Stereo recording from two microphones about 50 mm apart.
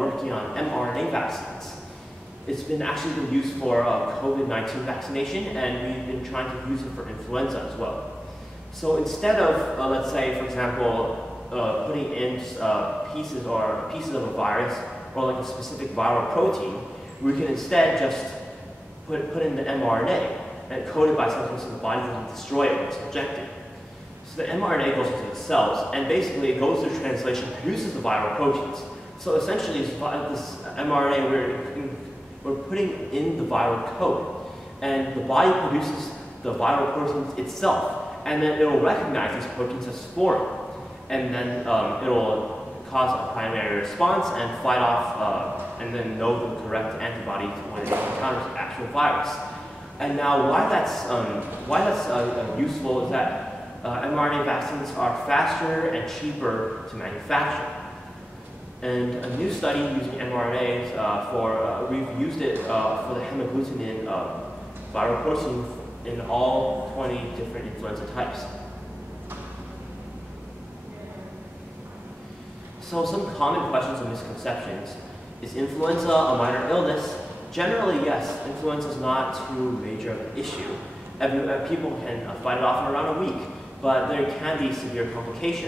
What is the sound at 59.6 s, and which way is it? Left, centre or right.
A man's voice, centre.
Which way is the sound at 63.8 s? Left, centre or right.
Centre.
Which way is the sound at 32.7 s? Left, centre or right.
Centre.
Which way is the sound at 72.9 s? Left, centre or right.
Centre.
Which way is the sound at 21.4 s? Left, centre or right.
Centre.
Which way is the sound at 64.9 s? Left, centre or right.
Centre.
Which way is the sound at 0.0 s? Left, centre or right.
Centre.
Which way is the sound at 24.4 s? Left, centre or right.
Centre.